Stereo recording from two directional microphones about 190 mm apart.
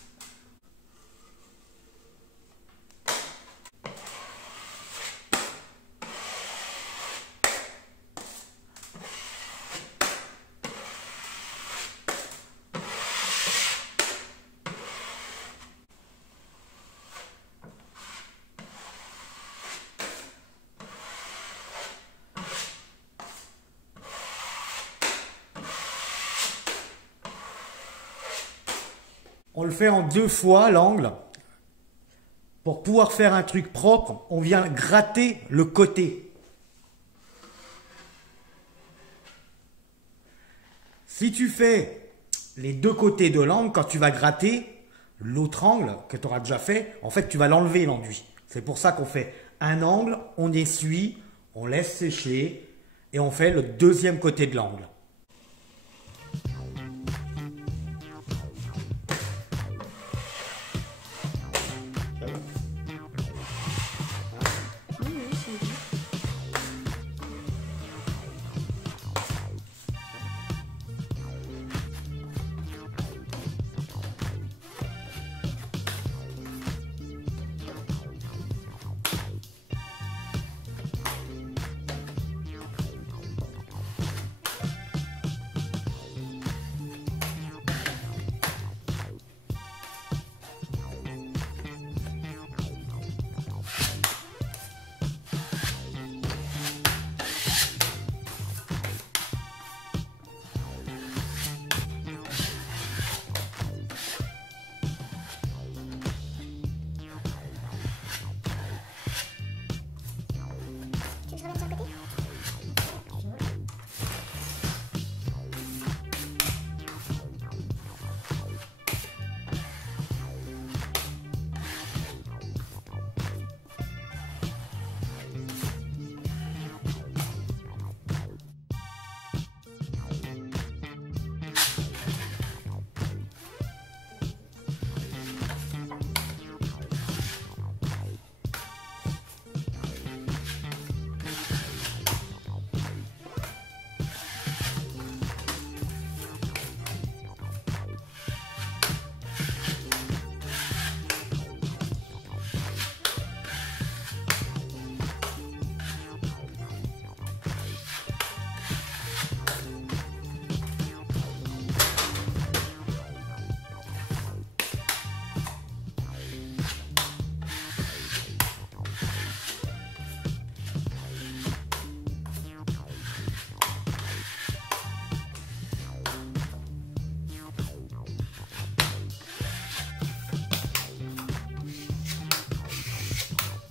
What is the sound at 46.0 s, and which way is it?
Speech, 65° right (ahead or behind).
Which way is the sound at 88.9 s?
Centre (ahead or behind).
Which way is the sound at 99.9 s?
Centre (ahead or behind).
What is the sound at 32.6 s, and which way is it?
A man's voice, 70° right (ahead or behind).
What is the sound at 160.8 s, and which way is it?
Music, centre (ahead or behind).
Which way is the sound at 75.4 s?
Centre (ahead or behind).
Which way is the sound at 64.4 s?
Centre (ahead or behind).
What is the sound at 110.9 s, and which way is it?
Music, centre (ahead or behind).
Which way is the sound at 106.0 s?
Centre (ahead or behind).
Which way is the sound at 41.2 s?
70° right (ahead or behind).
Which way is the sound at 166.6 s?
Centre (ahead or behind).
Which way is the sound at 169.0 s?
Centre (ahead or behind).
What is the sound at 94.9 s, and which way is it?
Music, centre (ahead or behind).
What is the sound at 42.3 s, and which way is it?
Speech, 60° right (ahead or behind).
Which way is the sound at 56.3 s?
Centre (ahead or behind).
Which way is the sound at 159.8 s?
Centre (ahead or behind).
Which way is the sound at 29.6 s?
50° right (ahead or behind).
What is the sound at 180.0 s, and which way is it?
Music, centre (ahead or behind).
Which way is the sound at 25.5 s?
5° left (ahead or behind).